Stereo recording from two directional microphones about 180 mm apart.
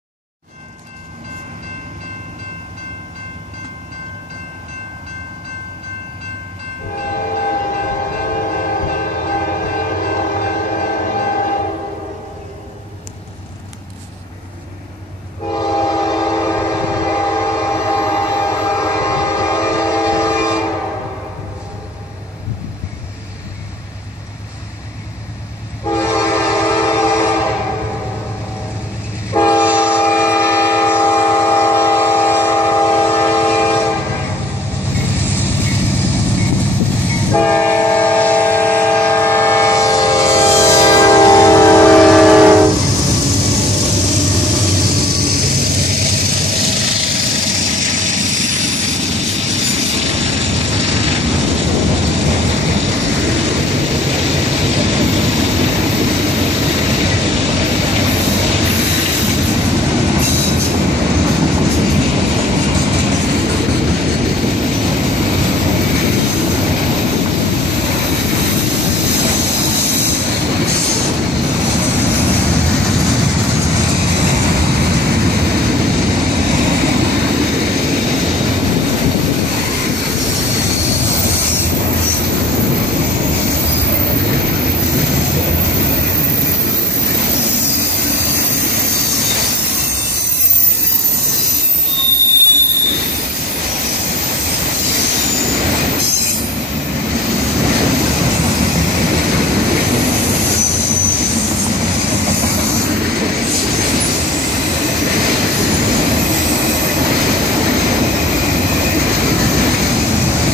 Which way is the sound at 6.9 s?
50° left (ahead or behind).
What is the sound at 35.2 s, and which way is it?
Vehicle, 10° left (ahead or behind).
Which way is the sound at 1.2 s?
40° right (ahead or behind).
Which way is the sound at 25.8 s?
15° left (ahead or behind).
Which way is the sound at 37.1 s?
10° left (ahead or behind).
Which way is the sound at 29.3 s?
15° left (ahead or behind).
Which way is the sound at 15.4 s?
25° left (ahead or behind).